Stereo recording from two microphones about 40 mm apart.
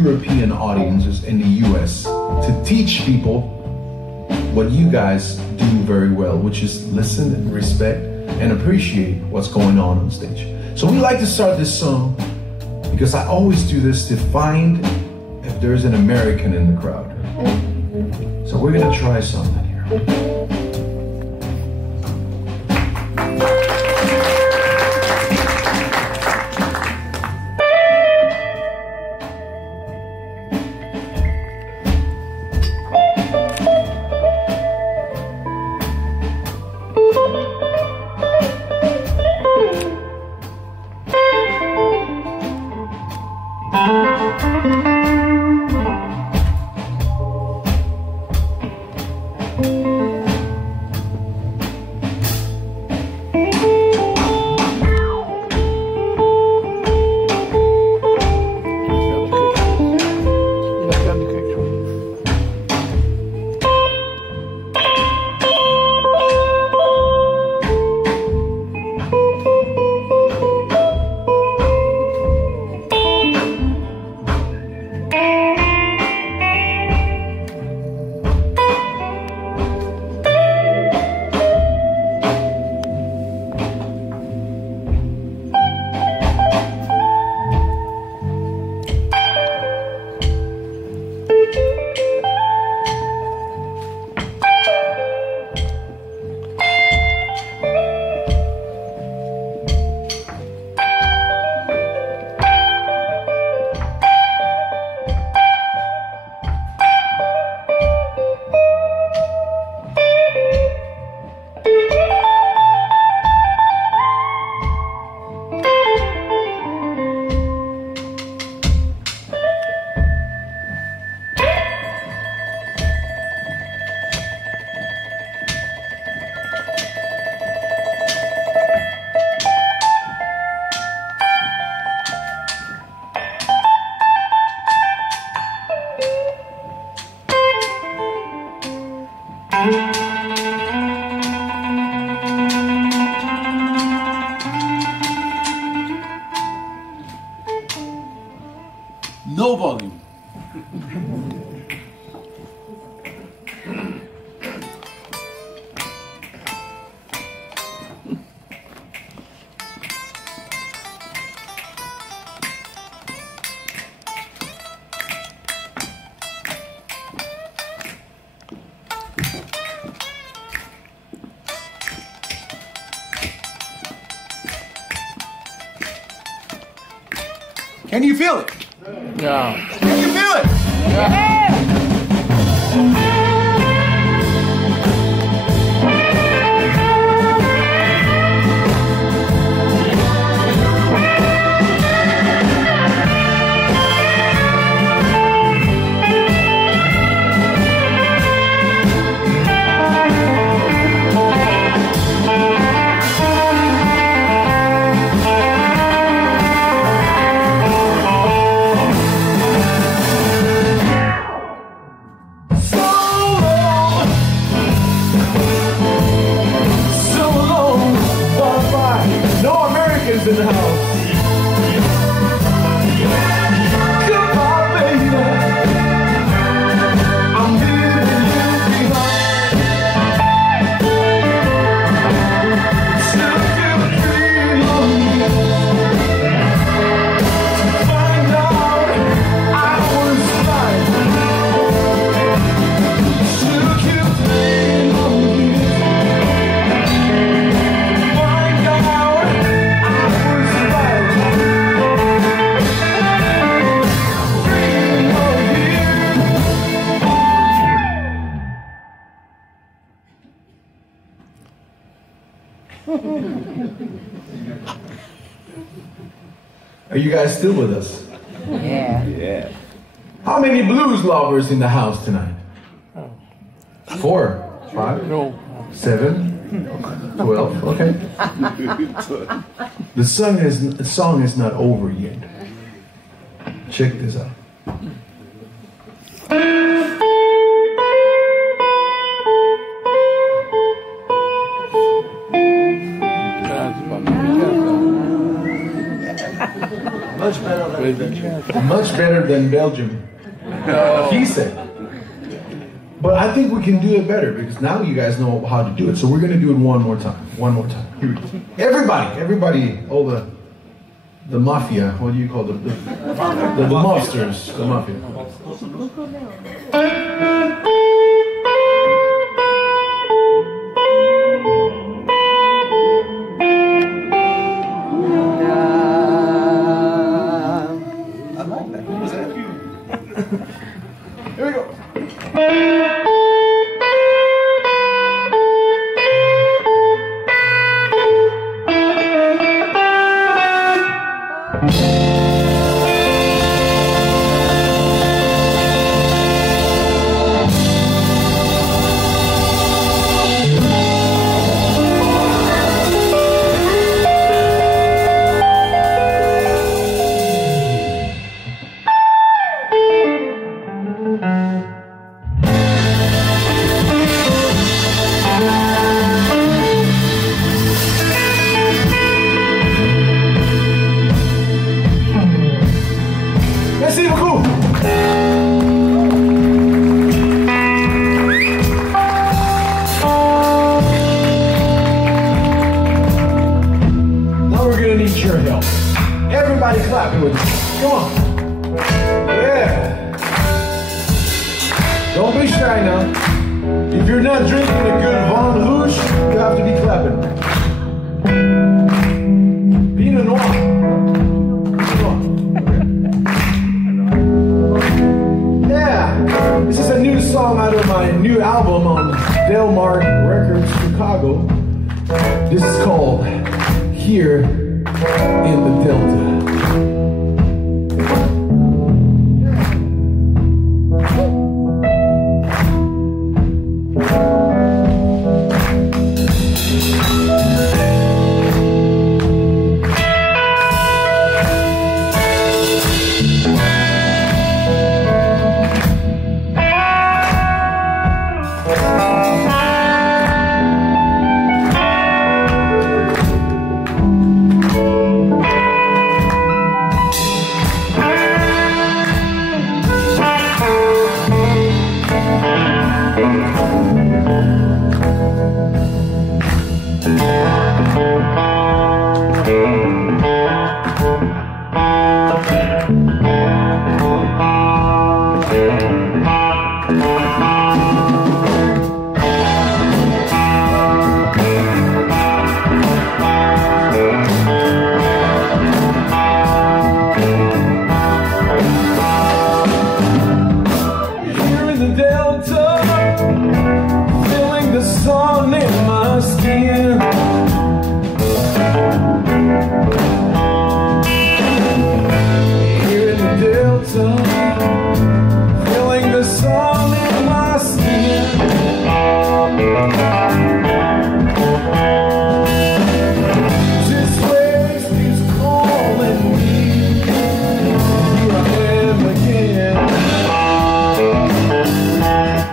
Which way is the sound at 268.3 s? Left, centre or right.
Right.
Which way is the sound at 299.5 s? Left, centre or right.
Right.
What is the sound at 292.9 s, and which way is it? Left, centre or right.
Music, right.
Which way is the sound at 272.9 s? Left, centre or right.
Right.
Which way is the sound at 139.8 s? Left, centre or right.
Right.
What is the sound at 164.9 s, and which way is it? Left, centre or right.
Music, right.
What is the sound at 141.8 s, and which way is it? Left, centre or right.
Music, centre.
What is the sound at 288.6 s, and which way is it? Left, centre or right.
Music, right.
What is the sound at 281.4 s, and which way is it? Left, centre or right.
A man's voice, centre.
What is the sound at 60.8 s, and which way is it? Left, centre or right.
Music, right.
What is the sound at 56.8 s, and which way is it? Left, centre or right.
Music, right.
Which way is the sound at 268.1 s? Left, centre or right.
Centre.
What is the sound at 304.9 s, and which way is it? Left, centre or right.
A man's voice, left.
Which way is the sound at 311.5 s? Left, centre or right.
Left.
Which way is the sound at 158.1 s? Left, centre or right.
Right.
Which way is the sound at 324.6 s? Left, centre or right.
Right.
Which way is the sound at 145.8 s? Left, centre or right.
Centre.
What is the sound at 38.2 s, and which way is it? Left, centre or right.
Music, right.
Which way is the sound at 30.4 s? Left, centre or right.
Right.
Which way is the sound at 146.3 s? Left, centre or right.
Right.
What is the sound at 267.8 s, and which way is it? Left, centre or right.
A man's voice, left.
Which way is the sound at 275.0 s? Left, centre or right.
Right.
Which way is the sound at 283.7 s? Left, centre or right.
Right.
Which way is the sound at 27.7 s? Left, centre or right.
Right.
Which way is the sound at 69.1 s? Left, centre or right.
Right.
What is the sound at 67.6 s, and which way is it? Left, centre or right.
Music, right.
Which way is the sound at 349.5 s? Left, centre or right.
Centre.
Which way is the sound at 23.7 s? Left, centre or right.
Right.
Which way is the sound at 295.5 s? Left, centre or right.
Centre.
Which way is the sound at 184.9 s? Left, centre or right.
Centre.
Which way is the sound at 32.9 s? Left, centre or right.
Right.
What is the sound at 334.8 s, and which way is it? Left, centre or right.
Music, right.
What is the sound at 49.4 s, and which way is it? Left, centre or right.
Music, right.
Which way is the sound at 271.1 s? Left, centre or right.
Right.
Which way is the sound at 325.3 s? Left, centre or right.
Right.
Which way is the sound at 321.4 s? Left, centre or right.
Right.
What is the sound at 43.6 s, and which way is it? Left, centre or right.
Music, right.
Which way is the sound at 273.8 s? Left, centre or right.
Centre.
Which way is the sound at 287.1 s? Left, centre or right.
Right.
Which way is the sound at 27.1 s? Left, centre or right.
Centre.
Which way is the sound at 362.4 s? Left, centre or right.
Centre.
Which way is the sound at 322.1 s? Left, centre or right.
Right.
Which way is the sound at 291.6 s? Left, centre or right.
Right.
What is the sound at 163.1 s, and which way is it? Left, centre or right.
Music, centre.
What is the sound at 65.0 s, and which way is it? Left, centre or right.
Music, right.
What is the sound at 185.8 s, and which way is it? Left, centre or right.
Music, right.